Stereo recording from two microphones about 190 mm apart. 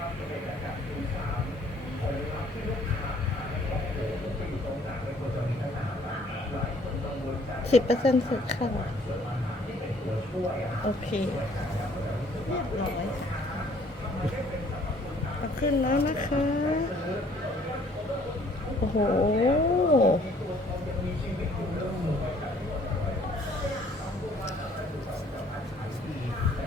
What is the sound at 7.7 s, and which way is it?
A woman's voice, 35° left (ahead or behind).